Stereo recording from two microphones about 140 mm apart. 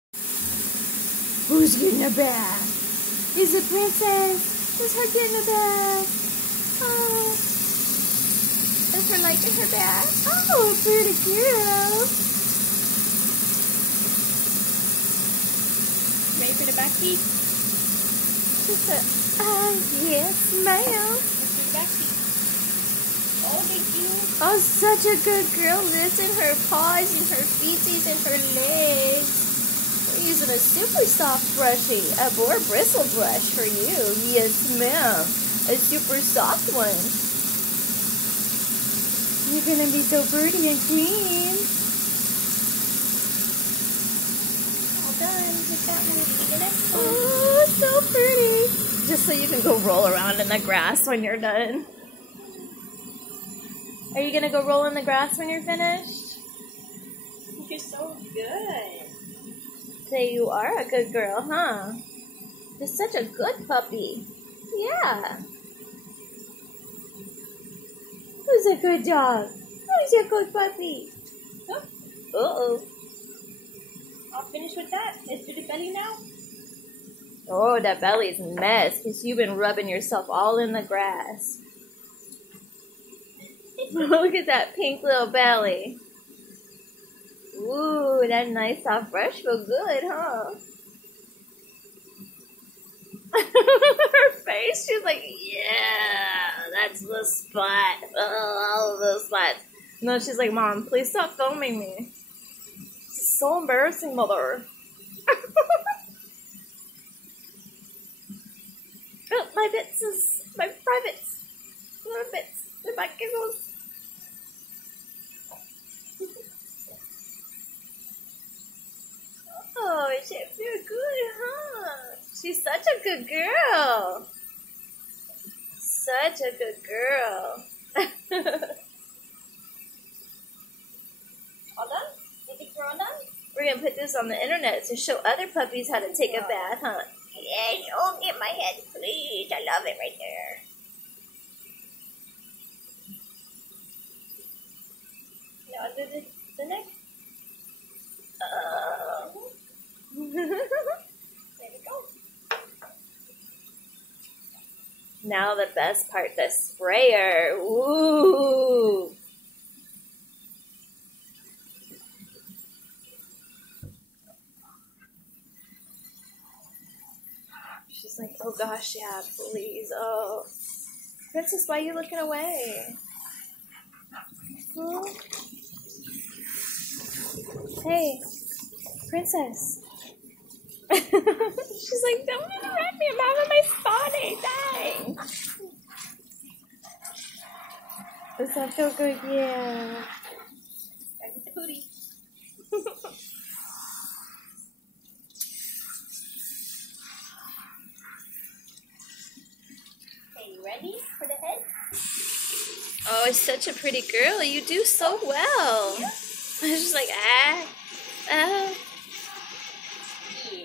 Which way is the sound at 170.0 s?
5° right (ahead or behind).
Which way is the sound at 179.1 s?
Centre (ahead or behind).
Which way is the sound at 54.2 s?
15° left (ahead or behind).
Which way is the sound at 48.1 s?
25° left (ahead or behind).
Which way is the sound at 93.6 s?
5° left (ahead or behind).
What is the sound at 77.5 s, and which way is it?
A woman's voice, 10° left (ahead or behind).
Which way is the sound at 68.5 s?
25° left (ahead or behind).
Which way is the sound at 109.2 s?
5° right (ahead or behind).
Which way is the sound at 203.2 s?
5° left (ahead or behind).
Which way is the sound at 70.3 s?
25° left (ahead or behind).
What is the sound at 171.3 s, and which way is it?
Speech, 10° left (ahead or behind).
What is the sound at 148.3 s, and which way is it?
Goat, centre (ahead or behind).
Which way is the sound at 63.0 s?
20° left (ahead or behind).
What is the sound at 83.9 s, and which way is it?
A woman's voice, 10° left (ahead or behind).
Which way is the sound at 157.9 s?
5° left (ahead or behind).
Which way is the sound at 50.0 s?
5° left (ahead or behind).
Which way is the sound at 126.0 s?
Centre (ahead or behind).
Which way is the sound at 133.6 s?
5° left (ahead or behind).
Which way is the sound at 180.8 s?
Centre (ahead or behind).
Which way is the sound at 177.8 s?
Centre (ahead or behind).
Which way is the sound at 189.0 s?
10° left (ahead or behind).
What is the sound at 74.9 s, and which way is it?
Speech, 35° right (ahead or behind).